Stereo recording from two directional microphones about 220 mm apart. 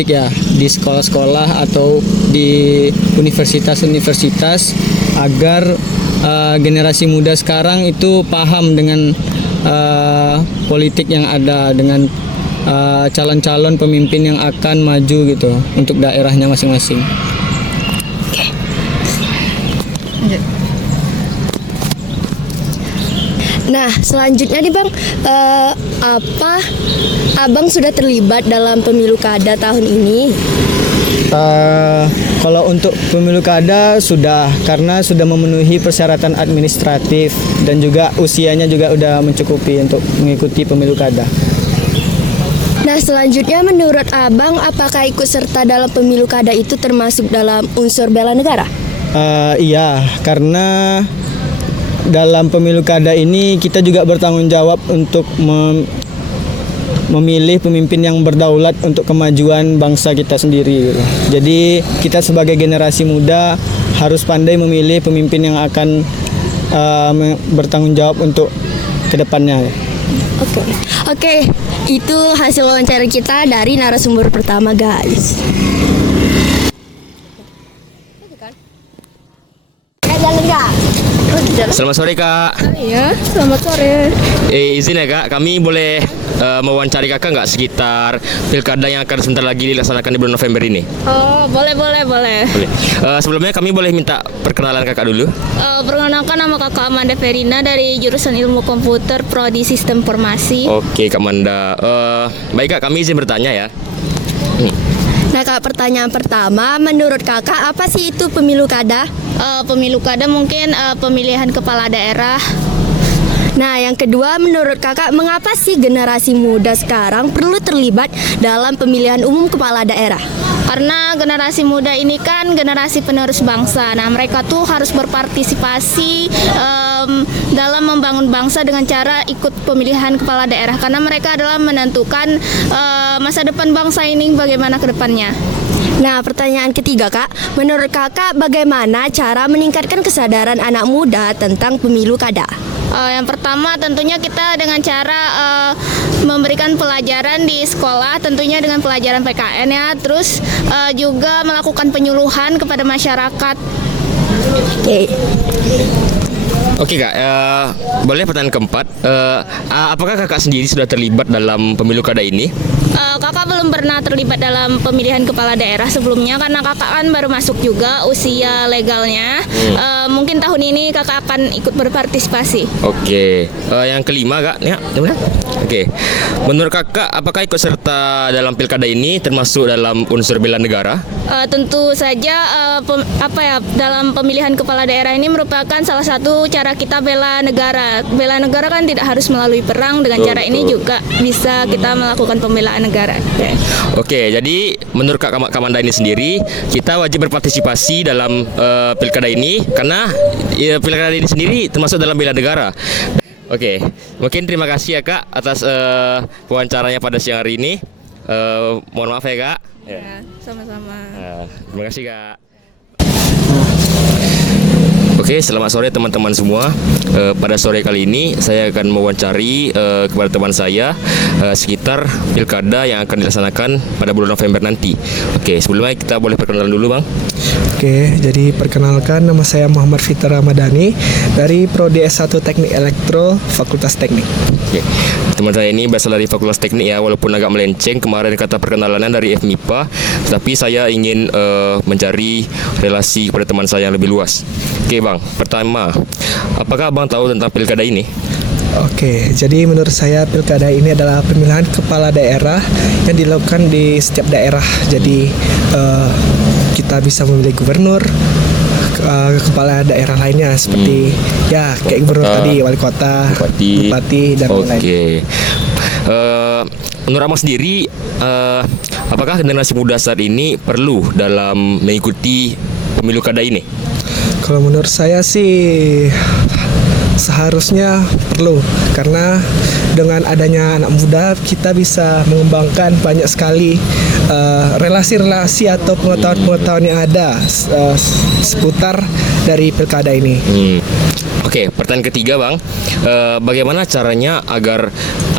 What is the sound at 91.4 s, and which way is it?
Speech, 50° right (ahead or behind).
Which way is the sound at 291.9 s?
45° right (ahead or behind).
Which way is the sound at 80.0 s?
50° right (ahead or behind).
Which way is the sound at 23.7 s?
40° left (ahead or behind).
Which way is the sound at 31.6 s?
40° left (ahead or behind).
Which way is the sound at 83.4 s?
Centre (ahead or behind).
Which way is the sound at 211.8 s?
50° right (ahead or behind).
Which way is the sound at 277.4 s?
45° right (ahead or behind).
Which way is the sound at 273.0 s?
45° right (ahead or behind).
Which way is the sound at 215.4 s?
50° right (ahead or behind).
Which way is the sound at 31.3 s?
25° left (ahead or behind).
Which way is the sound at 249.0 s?
50° right (ahead or behind).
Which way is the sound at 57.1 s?
30° left (ahead or behind).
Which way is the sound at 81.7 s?
50° right (ahead or behind).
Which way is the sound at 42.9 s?
40° left (ahead or behind).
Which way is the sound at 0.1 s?
45° left (ahead or behind).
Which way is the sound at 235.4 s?
45° right (ahead or behind).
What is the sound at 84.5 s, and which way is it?
Speech, 50° right (ahead or behind).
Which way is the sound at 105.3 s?
45° right (ahead or behind).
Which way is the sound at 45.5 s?
40° left (ahead or behind).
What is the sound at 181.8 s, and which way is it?
Speech, 50° right (ahead or behind).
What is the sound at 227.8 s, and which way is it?
Speech, 45° right (ahead or behind).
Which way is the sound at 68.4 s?
30° left (ahead or behind).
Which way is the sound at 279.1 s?
45° right (ahead or behind).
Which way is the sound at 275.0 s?
45° right (ahead or behind).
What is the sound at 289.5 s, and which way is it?
Speech, 45° right (ahead or behind).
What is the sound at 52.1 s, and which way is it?
Speech, 35° left (ahead or behind).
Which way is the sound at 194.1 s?
45° right (ahead or behind).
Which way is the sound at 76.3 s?
Centre (ahead or behind).